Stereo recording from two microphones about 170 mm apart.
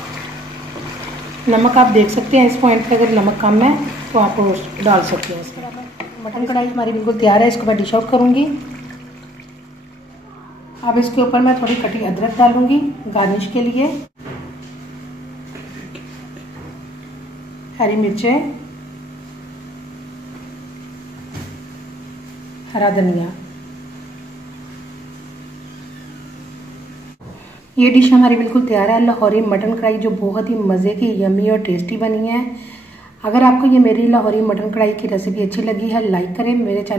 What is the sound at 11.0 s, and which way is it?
A woman's voice, 30° left (ahead or behind).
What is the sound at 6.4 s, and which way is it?
A woman's voice, 25° left (ahead or behind).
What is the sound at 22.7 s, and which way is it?
A woman's voice, 30° left (ahead or behind).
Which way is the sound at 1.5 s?
40° right (ahead or behind).